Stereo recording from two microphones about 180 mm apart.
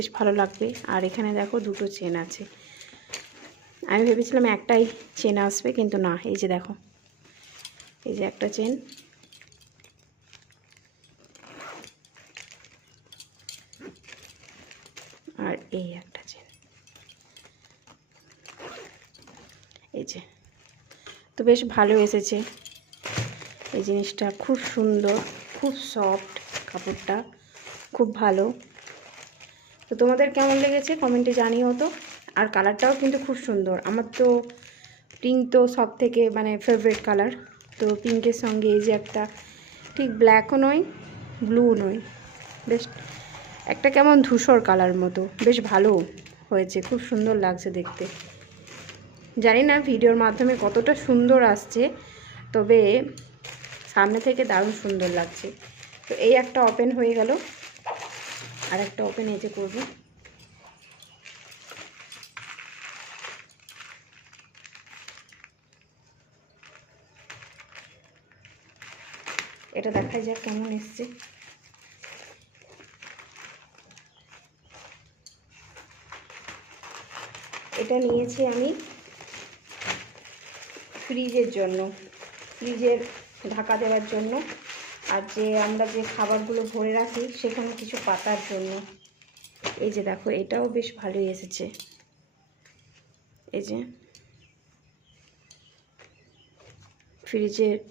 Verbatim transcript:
বেশ ভালো লাগবে। আর এখানে দেখো দুটো চেন আছে, আমি ভেবেছিলাম একটাই চেন আসবে, কিন্তু না, এই যে দেখো, এই যে একটা চেন, আর এই একটা চেন, এই যে। তো বেশ ভালো এসেছে এই জিনিসটা, খুব সুন্দর, খুব সফট কাপড়টা, খুব ভালো। তো তোমাদের কেমন লেগেছে কমেন্টে জানিও তো। আর কালারটাও কিন্তু খুব সুন্দর, আমার তো পিঙ্ক তো সব থেকে মানে ফেভারিট কালার। তো পিঙ্কের সঙ্গে এই যে একটা ঠিক ব্ল্যাকও নয় ব্লু নয়, বেশ একটা কেমন ধূসর কালার মতো, বেশ ভালো হয়েছে, খুব সুন্দর লাগছে দেখতে। জানি না ভিডিওর মাধ্যমে কতটা সুন্দর আসছে, তবে সামনে থেকে দারুণ সুন্দর লাগছে। তো এই একটা ওপেন হয়ে গেল, আর একটা ওপেন এই যে করব। এটা দেখা যাক কেমন এসছে। এটা নিয়েছি আমি ফ্রিজের জন্য, ফ্রিজের ঢাকা দেওয়ার জন্য, আর যে আমরা যে খাবারগুলো ভরে রাখি সেখানে কিছু পাতার জন্য। এই যে দেখো, এটাও বেশ ভালোই এসেছে, এই যে ফ্রিজে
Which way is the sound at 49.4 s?
65° right (ahead or behind).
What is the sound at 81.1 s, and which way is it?
Speech, 60° right (ahead or behind).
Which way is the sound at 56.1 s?
50° right (ahead or behind).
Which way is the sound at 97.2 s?
75° right (ahead or behind).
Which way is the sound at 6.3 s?
65° right (ahead or behind).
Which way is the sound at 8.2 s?
75° right (ahead or behind).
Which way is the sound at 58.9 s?
80° right.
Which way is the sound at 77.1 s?
5° right (ahead or behind).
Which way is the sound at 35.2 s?
55° right (ahead or behind).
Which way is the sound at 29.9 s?
50° right (ahead or behind).